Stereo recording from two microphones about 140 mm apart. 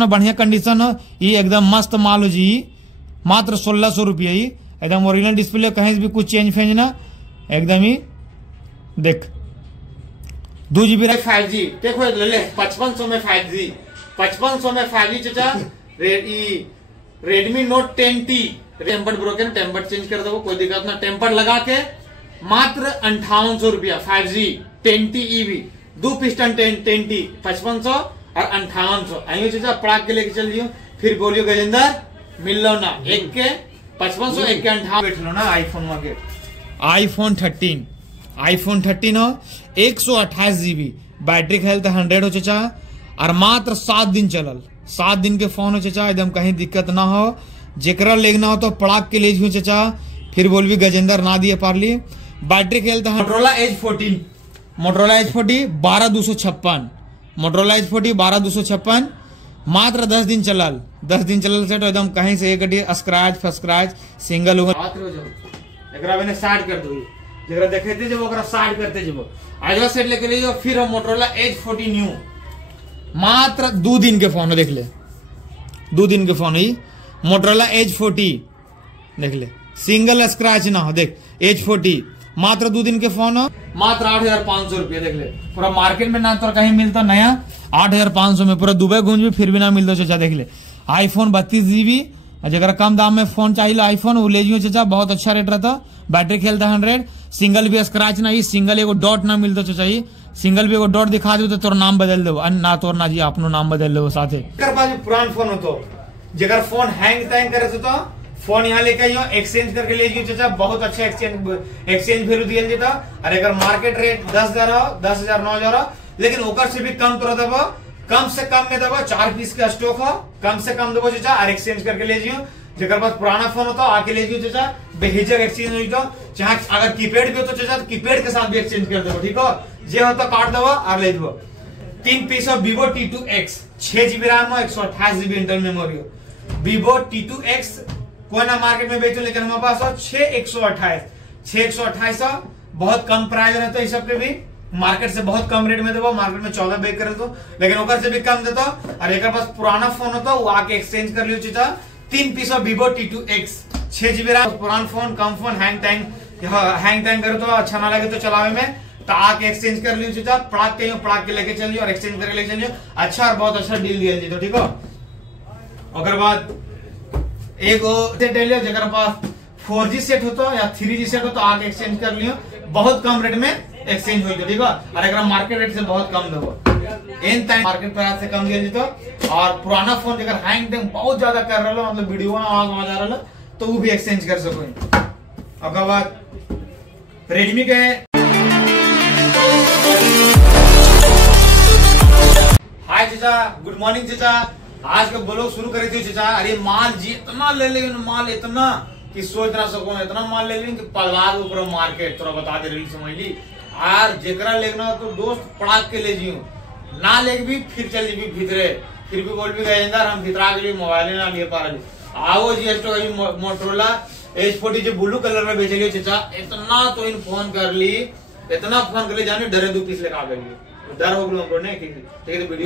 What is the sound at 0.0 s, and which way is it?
A man's voice, 40° right (ahead or behind).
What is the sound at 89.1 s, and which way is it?
A man's voice, 40° right (ahead or behind).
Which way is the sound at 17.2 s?
15° right (ahead or behind).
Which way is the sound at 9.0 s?
55° right (ahead or behind).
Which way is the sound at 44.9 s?
50° right (ahead or behind).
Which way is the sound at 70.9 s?
15° right (ahead or behind).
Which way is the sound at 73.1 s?
35° right (ahead or behind).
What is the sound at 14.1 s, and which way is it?
A man's voice, 15° right (ahead or behind).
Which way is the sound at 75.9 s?
55° right (ahead or behind).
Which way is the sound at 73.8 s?
60° right (ahead or behind).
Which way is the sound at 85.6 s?
35° right (ahead or behind).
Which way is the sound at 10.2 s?
60° right (ahead or behind).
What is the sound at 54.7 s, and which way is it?
A man's voice, 40° right (ahead or behind).